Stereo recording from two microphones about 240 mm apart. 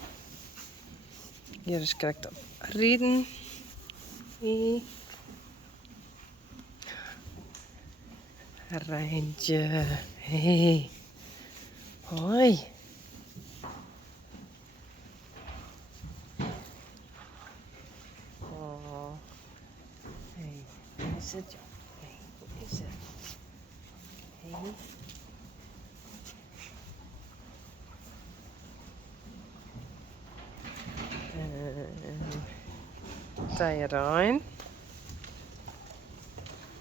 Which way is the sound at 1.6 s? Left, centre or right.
Left.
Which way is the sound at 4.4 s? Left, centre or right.
Centre.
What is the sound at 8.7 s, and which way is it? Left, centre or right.
Speech, centre.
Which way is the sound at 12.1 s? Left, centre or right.
Centre.